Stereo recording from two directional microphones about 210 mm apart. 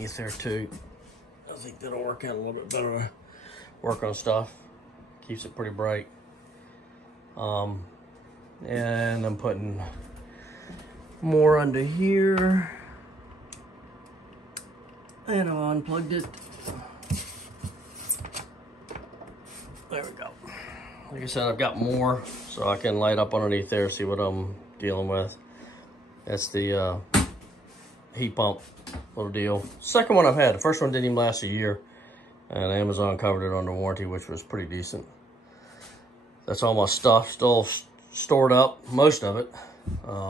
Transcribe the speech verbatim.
there too. I think that'll work out a little bit better to work on stuff. Keeps it pretty bright. Um, and I'm putting more under here. And I've unplugged it. There we go. Like I said, I've got more so I can light up underneath there, see what I'm dealing with. That's the uh, heat pump little deal. Second one I've had. The first one didn't even last a year. And Amazon covered it under warranty, which was pretty decent. That's all my stuff still stored up, most of it. Um,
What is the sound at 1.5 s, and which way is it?
Speech, 50° left (ahead or behind).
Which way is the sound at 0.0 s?
15° left (ahead or behind).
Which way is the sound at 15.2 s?
30° right (ahead or behind).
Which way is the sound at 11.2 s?
Centre (ahead or behind).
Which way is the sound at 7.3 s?
10° left (ahead or behind).